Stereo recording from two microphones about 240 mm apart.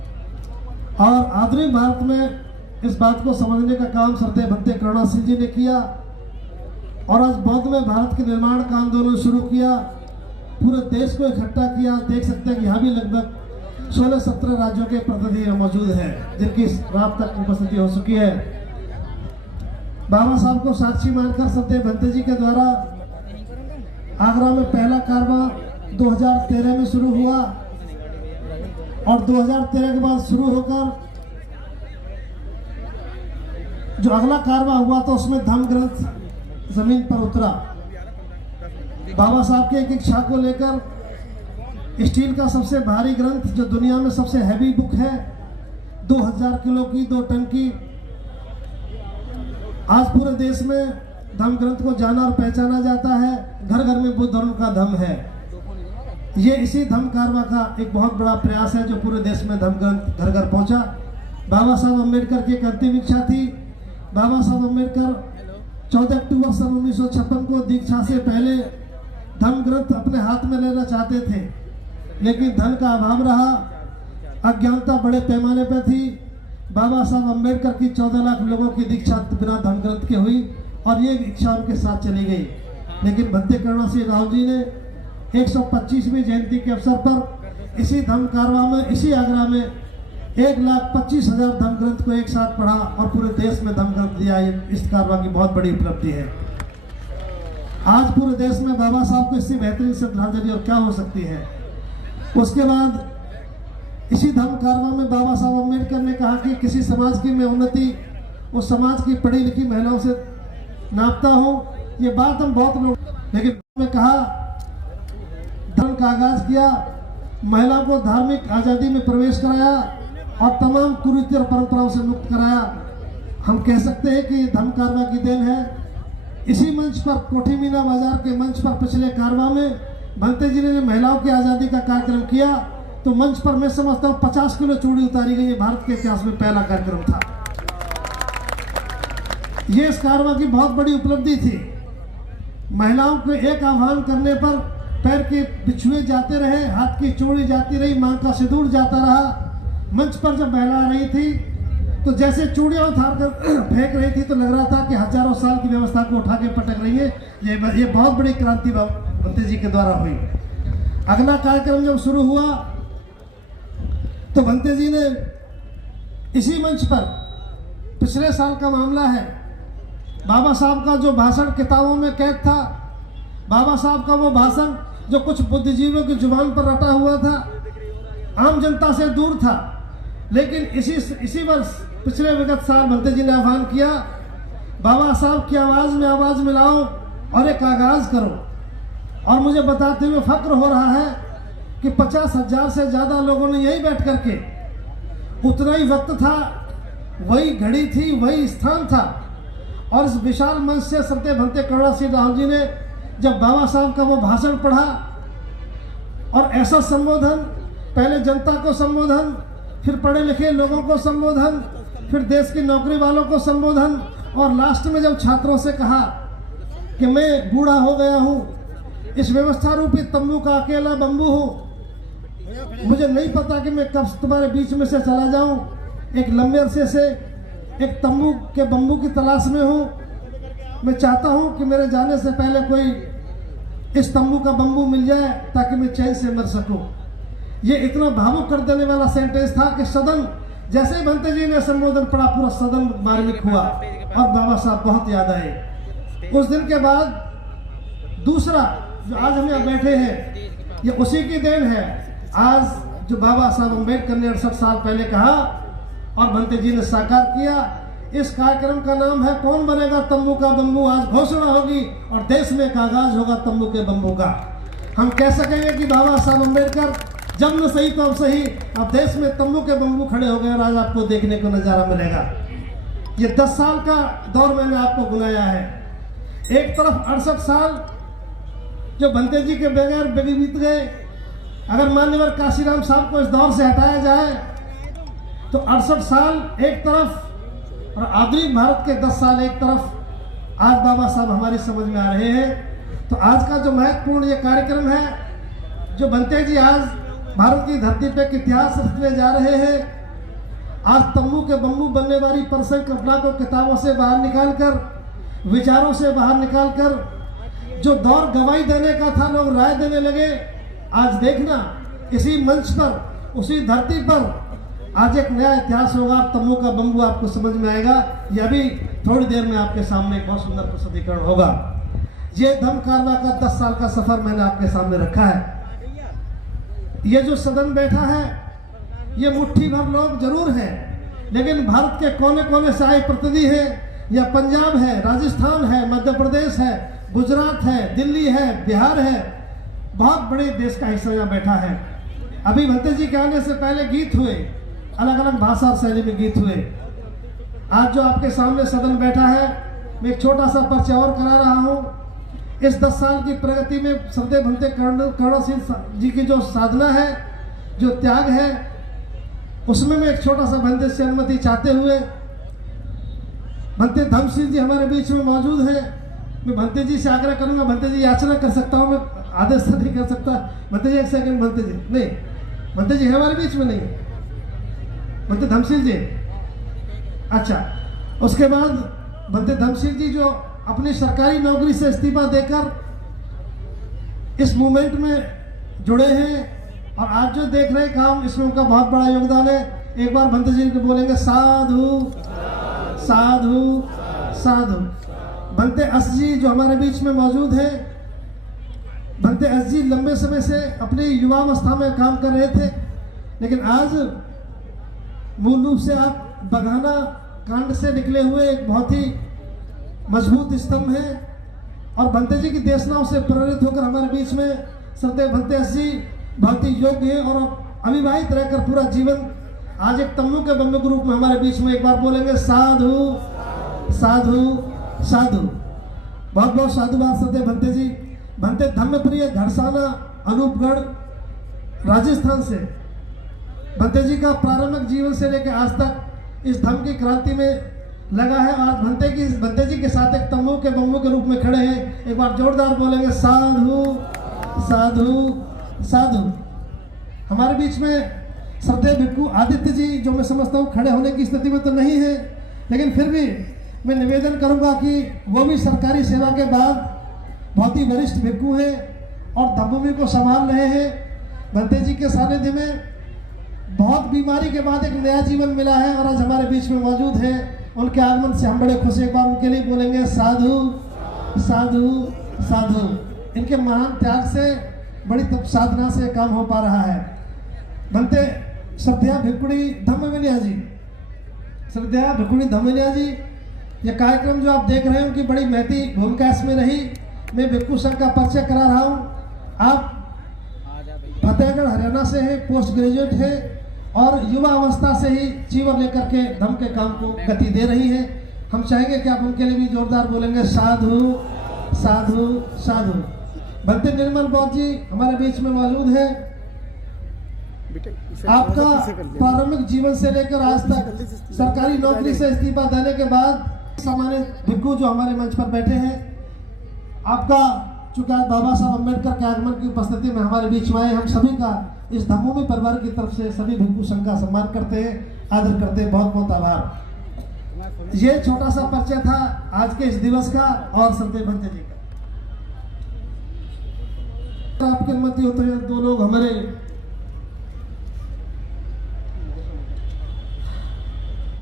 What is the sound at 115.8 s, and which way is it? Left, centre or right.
Speech, right.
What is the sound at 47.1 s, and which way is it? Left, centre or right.
A man's voice, right.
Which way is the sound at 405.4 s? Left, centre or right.
Right.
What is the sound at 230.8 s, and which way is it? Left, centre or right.
A man's voice, right.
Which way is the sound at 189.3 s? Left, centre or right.
Right.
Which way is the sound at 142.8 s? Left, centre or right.
Right.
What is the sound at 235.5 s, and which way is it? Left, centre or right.
A man's voice, right.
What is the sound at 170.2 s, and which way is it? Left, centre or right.
A man's voice, right.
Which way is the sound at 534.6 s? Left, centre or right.
Right.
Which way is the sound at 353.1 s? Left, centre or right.
Right.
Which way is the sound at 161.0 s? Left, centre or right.
Right.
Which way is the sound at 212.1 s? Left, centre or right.
Right.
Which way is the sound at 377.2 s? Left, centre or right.
Right.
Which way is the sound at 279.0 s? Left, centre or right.
Right.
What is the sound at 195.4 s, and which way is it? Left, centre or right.
A man's voice, right.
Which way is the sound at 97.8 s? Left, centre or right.
Right.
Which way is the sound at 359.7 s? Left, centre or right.
Right.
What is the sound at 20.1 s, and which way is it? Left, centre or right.
A man's voice, right.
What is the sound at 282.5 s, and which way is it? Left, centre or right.
A man's voice, right.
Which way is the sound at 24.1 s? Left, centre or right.
Right.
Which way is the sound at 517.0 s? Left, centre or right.
Right.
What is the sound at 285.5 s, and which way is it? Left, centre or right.
A man's voice, right.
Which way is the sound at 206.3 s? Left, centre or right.
Right.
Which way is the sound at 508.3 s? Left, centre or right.
Right.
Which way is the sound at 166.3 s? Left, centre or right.
Right.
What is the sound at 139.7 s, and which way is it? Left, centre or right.
A man's voice, right.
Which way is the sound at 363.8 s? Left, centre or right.
Right.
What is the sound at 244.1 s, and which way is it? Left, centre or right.
A man's voice, right.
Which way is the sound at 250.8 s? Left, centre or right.
Right.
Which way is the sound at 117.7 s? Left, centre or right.
Right.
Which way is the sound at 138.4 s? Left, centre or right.
Right.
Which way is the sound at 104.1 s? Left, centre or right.
Right.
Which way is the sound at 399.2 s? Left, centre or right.
Right.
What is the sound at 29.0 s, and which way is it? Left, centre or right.
A man's voice, right.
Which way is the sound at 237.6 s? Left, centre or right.
Right.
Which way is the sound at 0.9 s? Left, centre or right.
Right.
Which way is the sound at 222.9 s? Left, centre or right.
Right.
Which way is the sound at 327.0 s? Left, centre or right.
Right.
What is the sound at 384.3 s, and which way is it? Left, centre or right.
A man's voice, right.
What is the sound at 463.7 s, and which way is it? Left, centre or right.
A man's voice, right.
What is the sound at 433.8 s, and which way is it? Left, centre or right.
Speech, right.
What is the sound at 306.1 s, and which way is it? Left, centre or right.
A man's voice, right.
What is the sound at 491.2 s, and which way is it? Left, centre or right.
A man's voice, right.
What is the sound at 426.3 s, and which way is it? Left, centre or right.
Speech, right.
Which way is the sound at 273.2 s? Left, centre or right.
Right.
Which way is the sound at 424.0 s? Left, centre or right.
Right.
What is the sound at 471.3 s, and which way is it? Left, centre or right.
A man's voice, right.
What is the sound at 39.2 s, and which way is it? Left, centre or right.
A man's voice, right.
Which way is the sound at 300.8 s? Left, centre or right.
Right.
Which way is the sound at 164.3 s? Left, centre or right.
Right.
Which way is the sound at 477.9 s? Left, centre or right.
Right.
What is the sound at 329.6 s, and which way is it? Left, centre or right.
A man's voice, right.